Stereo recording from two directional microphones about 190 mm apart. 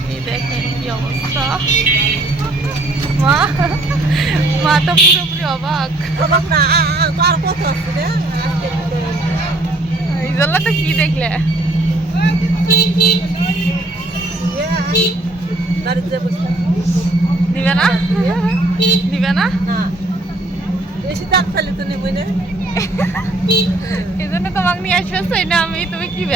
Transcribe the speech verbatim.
দেখেন কি অবস্থা, মা মা তো পুরোপুরি অবাক। ইজাল্লাটা কি দেখলে? নিবে না নিবে না বেশি দাম খালি তো নেবই না, এই জন্য তোমাকে নিয়ে আসবে না আমি। তুমি কি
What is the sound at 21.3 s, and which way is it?
Speech, 60° right (ahead or behind).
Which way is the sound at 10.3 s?
10° left (ahead or behind).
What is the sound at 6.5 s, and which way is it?
Speech, 55° right (ahead or behind).